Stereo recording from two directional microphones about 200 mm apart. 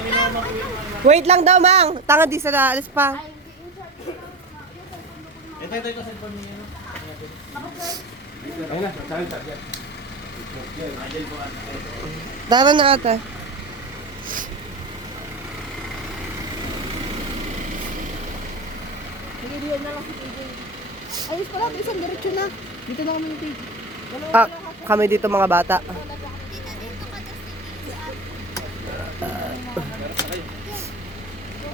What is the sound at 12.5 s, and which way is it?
Speech, 20° right (ahead or behind).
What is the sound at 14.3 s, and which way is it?
Vehicle, 40° right (ahead or behind).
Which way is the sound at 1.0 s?
35° right (ahead or behind).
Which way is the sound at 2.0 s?
10° right (ahead or behind).